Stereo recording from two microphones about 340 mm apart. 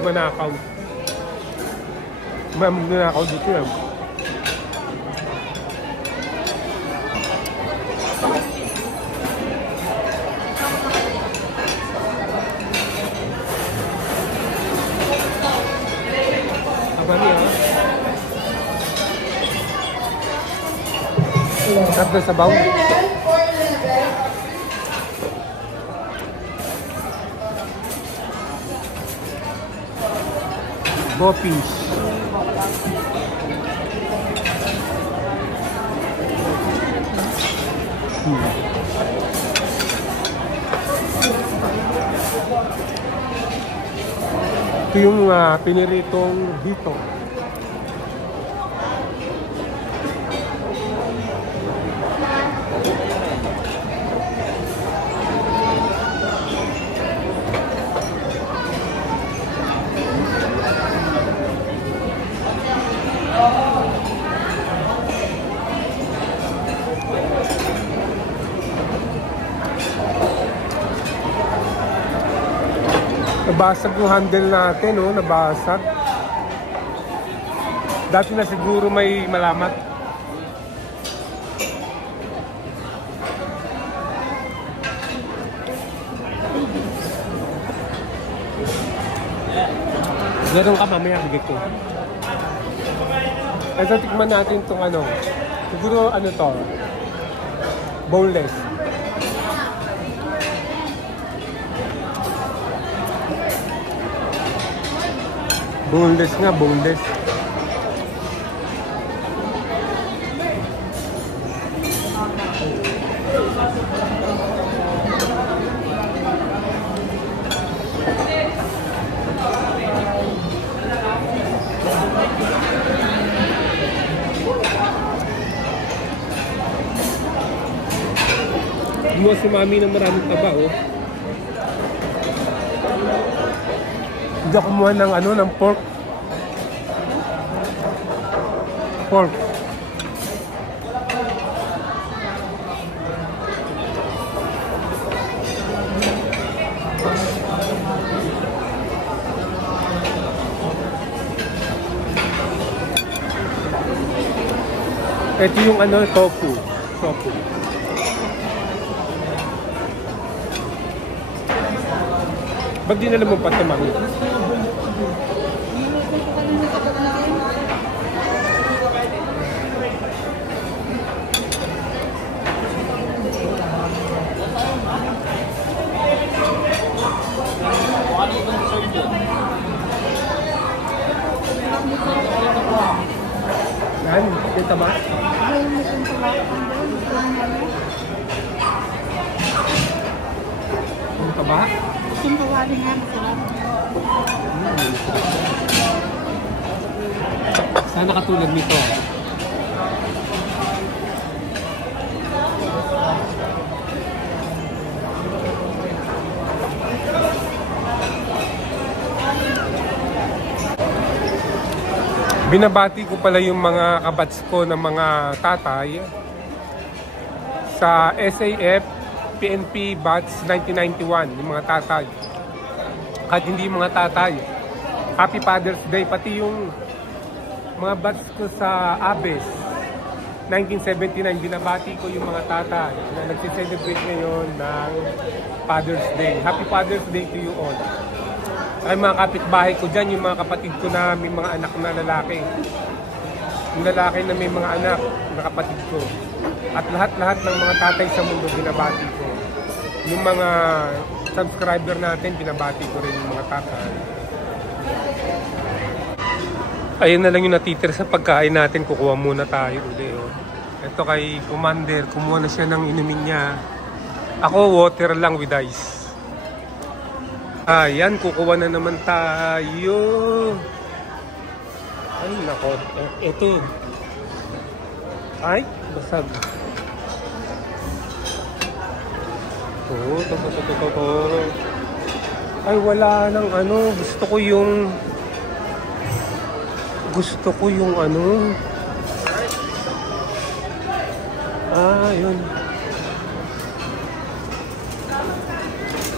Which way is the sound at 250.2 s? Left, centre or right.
Centre.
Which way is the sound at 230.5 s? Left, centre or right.
Centre.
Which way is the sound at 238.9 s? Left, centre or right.
Centre.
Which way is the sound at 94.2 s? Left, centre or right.
Centre.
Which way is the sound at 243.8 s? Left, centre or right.
Centre.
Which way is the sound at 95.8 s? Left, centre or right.
Centre.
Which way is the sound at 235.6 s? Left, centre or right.
Centre.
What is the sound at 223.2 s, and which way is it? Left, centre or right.
A man's voice, centre.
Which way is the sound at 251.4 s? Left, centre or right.
Centre.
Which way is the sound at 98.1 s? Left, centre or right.
Centre.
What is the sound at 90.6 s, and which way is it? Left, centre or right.
Speech, centre.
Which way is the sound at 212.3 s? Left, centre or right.
Centre.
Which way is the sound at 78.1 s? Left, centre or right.
Centre.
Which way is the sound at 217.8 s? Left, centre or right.
Centre.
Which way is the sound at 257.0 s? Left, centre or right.
Centre.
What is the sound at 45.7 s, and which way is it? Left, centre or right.
Speech, centre.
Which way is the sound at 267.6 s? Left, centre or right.
Centre.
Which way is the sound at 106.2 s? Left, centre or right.
Centre.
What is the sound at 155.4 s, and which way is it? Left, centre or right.
Speech, centre.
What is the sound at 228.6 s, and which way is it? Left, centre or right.
A man's voice, centre.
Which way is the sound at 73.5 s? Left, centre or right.
Centre.